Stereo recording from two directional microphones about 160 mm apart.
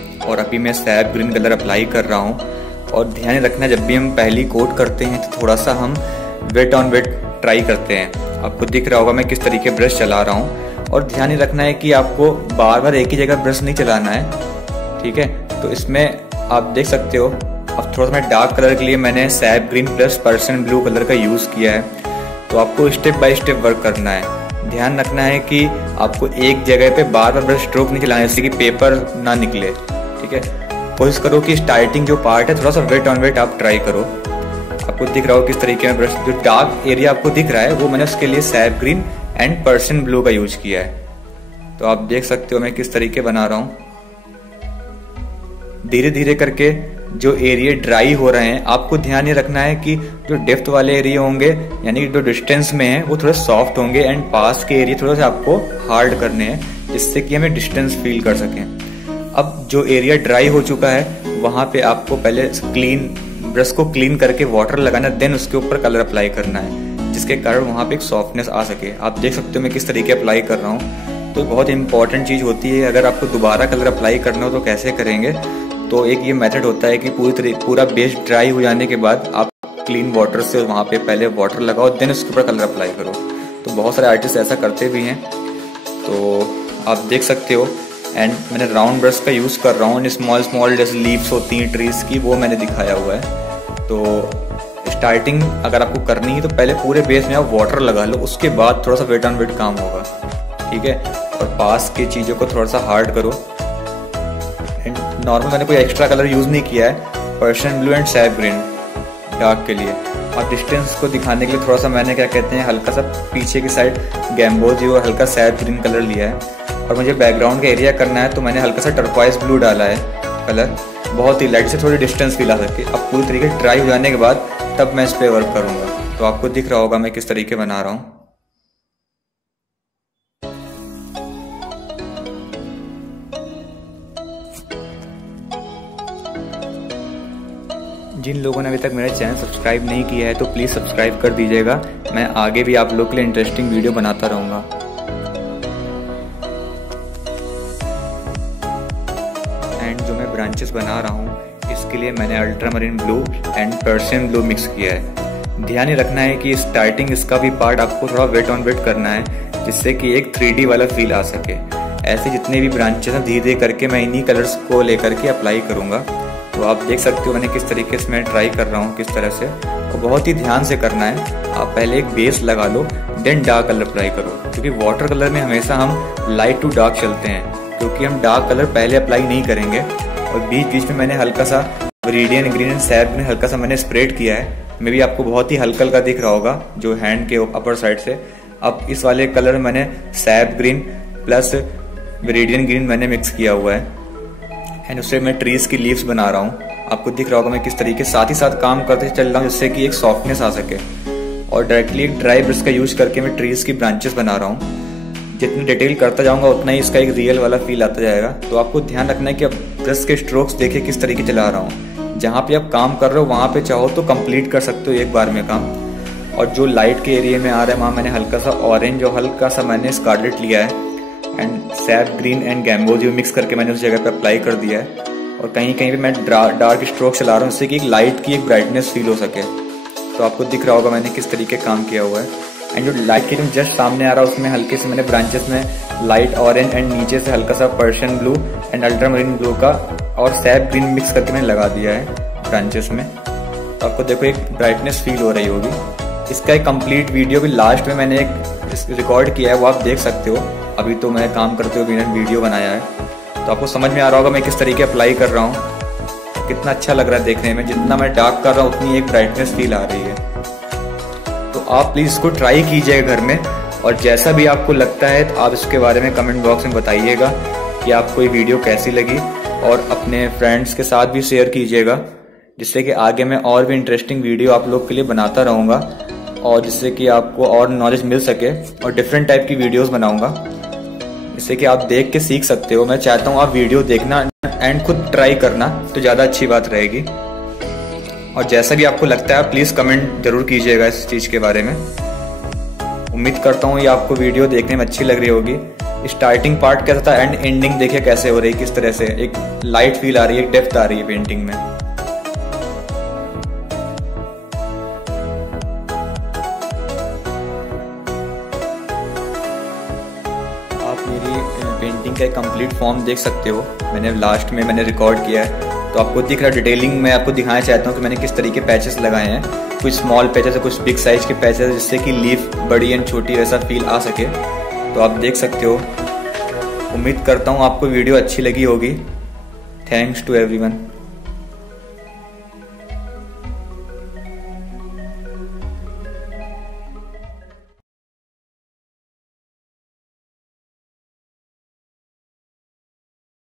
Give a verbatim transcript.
और अभी मैं सैप ग्रीन कलर अप्लाई कर रहा हूँ। और ध्यान रखना, जब भी हम पहली कोट करते हैं तो थोड़ा सा हम वेट ऑन वेट ट्राई करते हैं। आपको दिख रहा होगा मैं किस तरीके ब्रश चला रहा हूँ। और ध्यान रखना है कि आपको बार बार एक ही जगह ब्रश नहीं चलाना है, ठीक है। तो इसमें आप देख सकते हो, अब थोड़ा सा मैं डार्क कलर के लिए मैंने SAP green plus person blue colour का यूज़ किया है। तो आपको स्टेप बाय स्टेप वर्क करना है। ध्यान रखना है कि आपको एक जगह पे बार बार ब्रश स्ट्रोक नहीं चलाना है, जिससे कि पेपर ना निकले, ठीक है। कोशिश करो कि स्टार्टिंग जो पार्ट है थोड़ा सा वेट ऑन वेट आप ट्राई करो। आपको दिख रहा हो किस तरीके में ब्रश, जो डार्क एरिया आपको दिख रहा है वो मैंने उसके लिए SAP green and person blue का यूज किया है। तो आप देख सकते हो मैं किस तरीके बना रहा हूँ। धीरे धीरे करके जो एरिया ड्राई हो रहे हैं, आपको ध्यान ये रखना है कि जो डेप्थ वाले एरिया होंगे यानी जो डिस्टेंस में है वो थोड़े सॉफ्ट होंगे एंड पास के एरिया थोड़ा सा आपको हार्ड करने हैं, जिससे कि हमें डिस्टेंस फील कर सकें। अब जो एरिया ड्राई हो चुका है वहां पे आपको पहले क्लीन ब्रश को क्लीन करके वाटर लगाना, देन उसके ऊपर कलर अप्लाई करना है, जिसके कारण वहां पे एक सॉफ्टनेस आ सके। आप देख सकते हो मैं किस तरीके अप्लाई कर रहा हूँ। तो बहुत इंपॉर्टेंट चीज होती है, अगर आपको दोबारा कलर अप्लाई करना हो तो कैसे करेंगे। तो एक ये मेथड होता है कि पूरी तरीके पूरा बेस ड्राई हो जाने के बाद आप क्लीन वाटर से वहाँ पे पहले वाटर लगाओ, देन उसके ऊपर कलर अप्लाई करो। तो बहुत सारे आर्टिस्ट ऐसा करते भी हैं, तो आप देख सकते हो। एंड मैंने राउंड ब्रश का यूज़ कर रहा हूँ, स्मॉल स्मॉल जैसे लीव्स होती हैं ट्रीज की, वो मैंने दिखाया हुआ है। तो स्टार्टिंग अगर आपको करनी है तो पहले पूरे बेस में आप वाटर लगा लो, उसके बाद थोड़ा सा वेट ऑन वेट काम होगा, ठीक है। और पास की चीज़ों को थोड़ा सा हार्ड करो। एंड नॉर्मल मैंने कोई एक्स्ट्रा कलर यूज़ नहीं किया है, person blue and SAP green dark के लिए। और डिस्टेंस को दिखाने के लिए थोड़ा सा मैंने क्या कहते हैं हल्का सा पीछे की साइड गैम्बोजी और हल्का सैप ग्रीन कलर लिया है। और मुझे बैकग्राउंड का एरिया करना है तो मैंने हल्का सा टर्क्वाइज ब्लू डाला है कलर, बहुत ही लाइट से थोड़ी डिस्टेंस फील आ सके। अब पूरी तरीके ड्राई हो जाने के बाद तब मैं इस पर वर्क करूँगा। तो आपको दिख रहा होगा मैं किस तरीके बना रहा हूँ। जिन लोगों ने अभी तक मेरा चैनल सब्सक्राइब नहीं किया है तो प्लीज़ सब्सक्राइब कर दीजिएगा। मैं आगे भी आप लोग के लिए इंटरेस्टिंग वीडियो बनाता रहूँगा। एंड जो मैं ब्रांचेस बना रहा हूँ इसके लिए मैंने ultramarine blue and person blue mix किया है। ध्यान ही रखना है कि स्टार्टिंग इसका भी पार्ट आपको थोड़ा वेट ऑन वेट करना है, जिससे कि एक थ्री डी वाला फील आ सके। ऐसे जितने भी ब्रांचेस हैं धीरे धीरे करके मैं इन्हीं कलर्स को लेकर के अप्लाई करूँगा। तो आप देख सकते हो मैंने किस तरीके से मैं ट्राई कर रहा हूँ किस तरह से। और बहुत ही ध्यान से करना है, आप पहले एक बेस लगा लो देन डार्क कलर अप्लाई करो, क्योंकि वाटर कलर में हमेशा हम लाइट टू डार्क चलते हैं, क्योंकि हम डार्क कलर पहले अप्लाई नहीं करेंगे। और बीच बीच में मैंने हल्का सा वेरिडियन ग्रीन एंड सैप में हल्का सा मैंने स्प्रेड किया है। मे भी आपको बहुत ही हल्का हल्का दिख रहा होगा जो हैंड के अपर साइड से। अब इस वाले कलर में मैंने SAP green plus viridian green मैंने मिक्स किया हुआ है एंड उससे मैं ट्रीज की लीव्स बना रहा हूँ। आपको दिख रहा होगा मैं किस तरीके साथ ही साथ काम करते चल रहा हूँ जिससे कि एक सॉफ्टनेस आ सके। और डायरेक्टली एक ड्राई ब्रश का यूज करके मैं ट्रीज की ब्रांचेस बना रहा हूँ। जितनी डिटेल करता जाऊंगा उतना ही इसका एक रियल वाला फील आता जाएगा। तो आपको ध्यान रखना है कि अब ब्रश के स्ट्रोक्स देखिए किस तरीके चला रहा हूँ। जहाँ पे आप काम कर रहे हो वहाँ पे चाहो तो कंप्लीट कर सकते हो एक बार में काम। और जो लाइट के एरिया में आ रहा है वहाँ मैंने हल्का सा ऑरेंज और हल्का सा मैंने स्कारलेट लिया है and SAP green and गैम्बोजियो mix करके मैंने उस जगह पे अप्लाई कर दिया है। और कहीं कहीं पे मैं डार्क स्ट्रोक चला रहा हूँ जिससे कि एक लाइट की एक ब्राइटनेस फील हो सके। तो आपको दिख रहा होगा मैंने किस तरीके काम किया हुआ है। एंड जो लाइट के जस्ट सामने आ रहा है उसमें हल्के से मैंने ब्रांचेस में लाइट ऑरेंज एंड नीचे से हल्का सा Persian blue and ultramarine blue का और सैप ग्रीन मिक्स करके मैंने लगा दिया है ब्रांचेस में। तो आपको देखो एक ब्राइटनेस फील हो रही होगी। इसका एक कंप्लीट वीडियो भी लास्ट में मैंने एक रिकॉर्ड किया है वो आप देख सकते हो। अभी तो मैं काम करते हुए मैंने वीडियो बनाया है तो आपको समझ में आ रहा होगा मैं किस तरीके अप्लाई कर रहा हूँ। कितना अच्छा लग रहा है देखने में। जितना मैं डार्क कर रहा हूँ उतनी एक ब्राइटनेस फील आ रही है। तो आप प्लीज इसको ट्राई कीजिएगा घर में और जैसा भी आपको लगता है तो आप इसके बारे में कमेंट बॉक्स में बताइएगा कि आपको ये वीडियो कैसी लगी और अपने फ्रेंड्स के साथ भी शेयर कीजिएगा जिससे कि आगे मैं और भी इंटरेस्टिंग वीडियो आप लोग के लिए बनाता रहूँगा और जिससे कि आपको और नॉलेज मिल सके और डिफरेंट टाइप की वीडियोस बनाऊंगा जिससे कि आप देख के सीख सकते हो। मैं चाहता हूँ आप वीडियो देखना एंड खुद ट्राई करना तो ज़्यादा अच्छी बात रहेगी। और जैसा भी आपको लगता है प्लीज़ कमेंट जरूर कीजिएगा इस चीज़ के बारे में। उम्मीद करता हूँ ये आपको वीडियो देखने में अच्छी लग रही होगी। स्टार्टिंग पार्ट कैसा था एंड एंडिंग देखिए कैसे हो रही है, किस तरह से एक लाइट फील आ रही है, एक डेप्थ आ रही है पेंटिंग में। आप मेरी पेंटिंग का कंप्लीट फॉर्म देख सकते हो। मैंने लास्ट में मैंने रिकॉर्ड किया है तो आपको दिख रहा है। डिटेलिंग में आपको दिखाना चाहता हूँ कि मैंने किस तरीके पैचेस लगाए हैं। कुछ स्मॉल पैचेस है, कुछ बिग साइज के पैचेस जिससे कि लीफ बड़ी एंड छोटी वैसा फील आ सके। तो आप देख सकते हो। उम्मीद करता हूँ आपको वीडियो अच्छी लगी होगी। Thanks to everyone.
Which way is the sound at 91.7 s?
Centre (ahead or behind).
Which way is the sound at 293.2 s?
Centre (ahead or behind).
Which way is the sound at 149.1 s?
Centre (ahead or behind).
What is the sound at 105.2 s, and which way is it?
Speech, centre (ahead or behind).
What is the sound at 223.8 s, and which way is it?
A man's voice, centre (ahead or behind).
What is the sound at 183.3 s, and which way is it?
Speech, centre (ahead or behind).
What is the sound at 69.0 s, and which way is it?
Speech, 5° right (ahead or behind).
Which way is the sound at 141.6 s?
5° left (ahead or behind).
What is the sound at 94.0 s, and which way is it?
Speech, centre (ahead or behind).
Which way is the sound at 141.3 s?
10° right (ahead or behind).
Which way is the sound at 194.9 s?
Centre (ahead or behind).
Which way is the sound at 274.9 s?
Centre (ahead or behind).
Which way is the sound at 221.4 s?
10° right (ahead or behind).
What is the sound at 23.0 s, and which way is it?
Speech, centre (ahead or behind).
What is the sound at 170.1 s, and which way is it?
Speech, centre (ahead or behind).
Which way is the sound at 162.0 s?
Centre (ahead or behind).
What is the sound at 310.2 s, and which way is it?
Music, centre (ahead or behind).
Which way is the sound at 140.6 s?
10° left (ahead or behind).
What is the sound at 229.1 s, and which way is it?
Speech, centre (ahead or behind).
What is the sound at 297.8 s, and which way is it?
Speech, centre (ahead or behind).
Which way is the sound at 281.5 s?
Centre (ahead or behind).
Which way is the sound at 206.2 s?
Centre (ahead or behind).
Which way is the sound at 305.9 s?
Centre (ahead or behind).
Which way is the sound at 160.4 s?
15° left (ahead or behind).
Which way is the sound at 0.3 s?
Centre (ahead or behind).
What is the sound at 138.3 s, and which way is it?
Speech, 5° left (ahead or behind).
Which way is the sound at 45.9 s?
Centre (ahead or behind).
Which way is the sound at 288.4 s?
Centre (ahead or behind).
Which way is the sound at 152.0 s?
Centre (ahead or behind).